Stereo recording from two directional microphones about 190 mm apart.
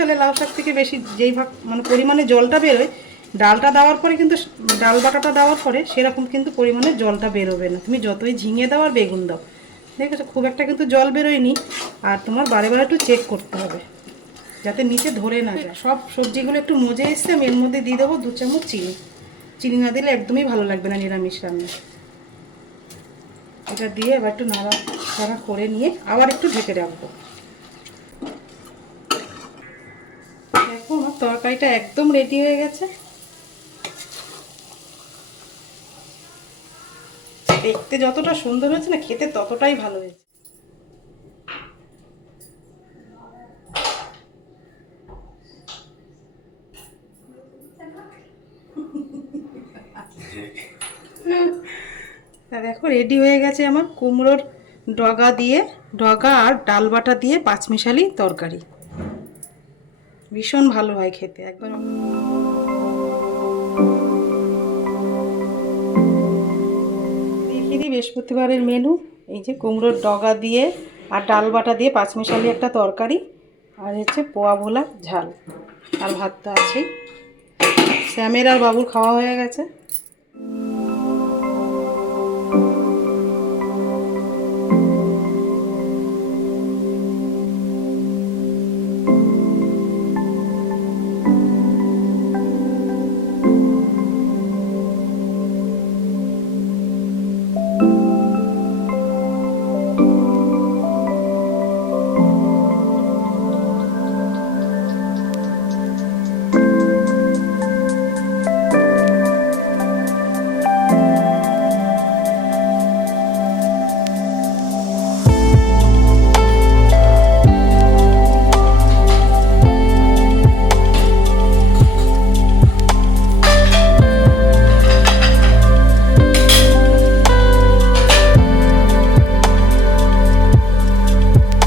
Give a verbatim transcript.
তাহলে লাউ শাক থেকে বেশি যেই ভাগ মানে পরিমাণে জলটা বেরোয় ডালটা দেওয়ার পরে কিন্তু ডাল বাটাটা দেওয়ার পরে সেরকম কিন্তু পরিমাণে জলটা বেরোবে না, তুমি যতই ঝিঙে দাও আর বেগুন দাও। দেখেছো খুব একটা কিন্তু জল বেরোয়নি, আর তোমার বারে বারে একটু চেক করতে হবে যাতে নিচে ধরে না যায়। সব সবজিগুলো একটু মজে এসছে, আমি এর মধ্যে দিয়ে দেবো দু চামচ চিনি। চিনি না দিলে একদমই ভালো লাগবে না নিরামিষ রান্না। এটা দিয়ে এবার একটু নাড়া চাড়া করে নিয়ে আবার একটু ঢেকে রাখবো। দেখো আমার তরকারিটা একদম রেডি হয়ে গেছে। দেখতে যতটা সুন্দর হয়েছে না, খেতে ততটাই ভালো হয়েছে। দেখো রেডি হয়ে গেছে আমার কুমড়োর ডগা দিয়ে ডগা আর ডাল বাটা দিয়ে পাঁচমিশালি তরকারি। ভীষণ ভালো হয় খেতে একবার। বৃহস্পতিবারের মেনু এই যে কুমড়োর ডগা দিয়ে আর ডাল বাটা দিয়ে পাঁচমিশালি একটা তরকারি, আর হচ্ছে পোয়া ভোলা ঝাল, আর ভাত তো আছেই। শ্যামের আর বাবুর খাওয়া হয়ে গেছে।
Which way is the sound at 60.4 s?
70° left (ahead or behind).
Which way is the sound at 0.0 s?
55° right (ahead or behind).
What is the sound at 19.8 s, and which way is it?
A woman's voice, 55° right (ahead or behind).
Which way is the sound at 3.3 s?
50° right (ahead or behind).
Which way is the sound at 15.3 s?
55° right (ahead or behind).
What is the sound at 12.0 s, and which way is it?
Speech, 50° right (ahead or behind).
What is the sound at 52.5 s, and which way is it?
Speech, 70° left (ahead or behind).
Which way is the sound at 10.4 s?
55° right (ahead or behind).